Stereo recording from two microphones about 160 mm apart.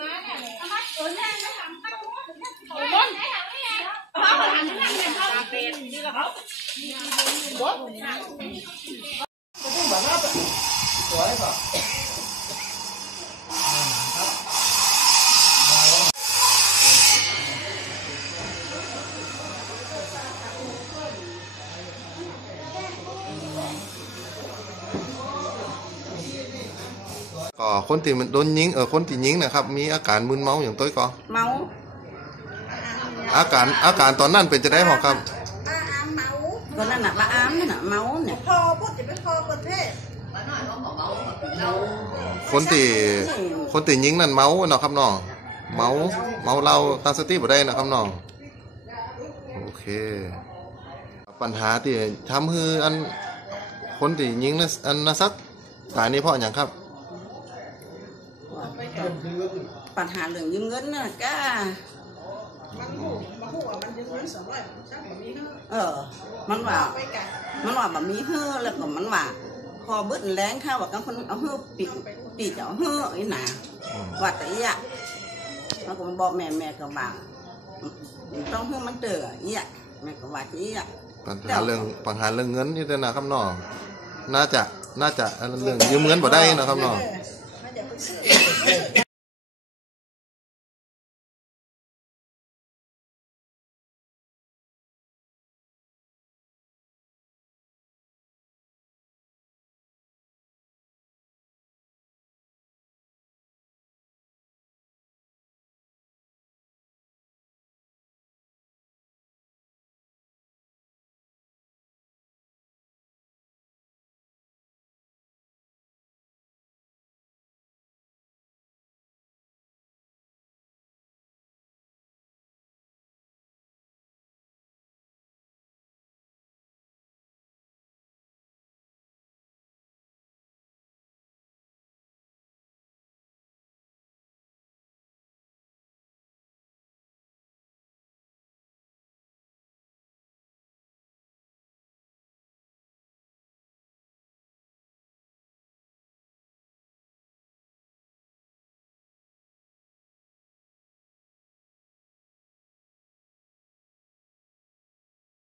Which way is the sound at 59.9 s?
Centre (ahead or behind).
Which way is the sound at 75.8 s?
Centre (ahead or behind).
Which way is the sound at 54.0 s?
15° right (ahead or behind).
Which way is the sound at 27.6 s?
20° right (ahead or behind).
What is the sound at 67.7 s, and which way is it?
A woman's voice, centre (ahead or behind).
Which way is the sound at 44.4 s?
15° right (ahead or behind).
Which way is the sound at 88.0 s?
20° left (ahead or behind).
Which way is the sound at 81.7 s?
15° right (ahead or behind).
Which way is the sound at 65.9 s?
Centre (ahead or behind).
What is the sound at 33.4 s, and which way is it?
A man's voice, 20° right (ahead or behind).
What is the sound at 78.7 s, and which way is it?
A woman's voice, centre (ahead or behind).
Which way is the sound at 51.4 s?
20° right (ahead or behind).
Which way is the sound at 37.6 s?
Centre (ahead or behind).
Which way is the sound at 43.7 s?
15° right (ahead or behind).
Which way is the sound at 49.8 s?
15° right (ahead or behind).